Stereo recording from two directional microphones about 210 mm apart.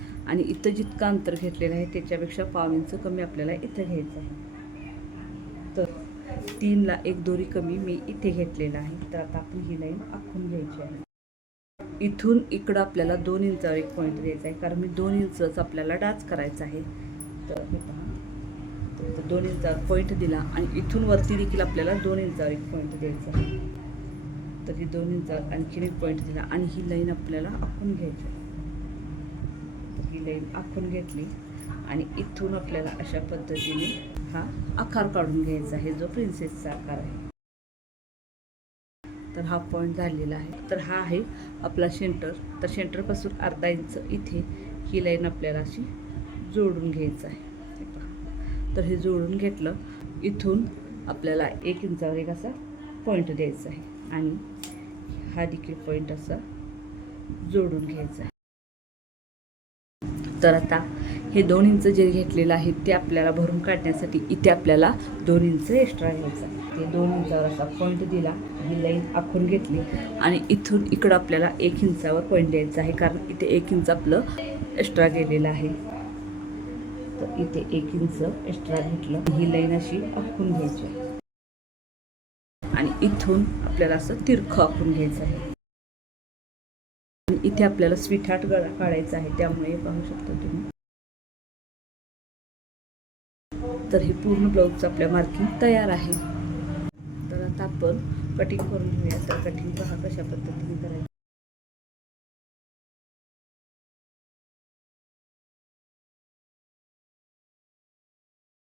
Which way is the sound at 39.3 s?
55° right (ahead or behind).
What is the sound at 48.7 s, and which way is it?
Speech, 50° right (ahead or behind).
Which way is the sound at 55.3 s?
50° right (ahead or behind).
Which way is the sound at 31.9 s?
55° right (ahead or behind).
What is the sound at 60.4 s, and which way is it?
Speech, 50° right (ahead or behind).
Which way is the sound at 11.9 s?
55° right (ahead or behind).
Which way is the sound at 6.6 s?
55° right (ahead or behind).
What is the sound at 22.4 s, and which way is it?
Speech, 55° right (ahead or behind).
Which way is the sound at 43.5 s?
50° right (ahead or behind).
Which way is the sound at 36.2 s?
55° right (ahead or behind).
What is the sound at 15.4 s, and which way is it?
Speech, 55° right (ahead or behind).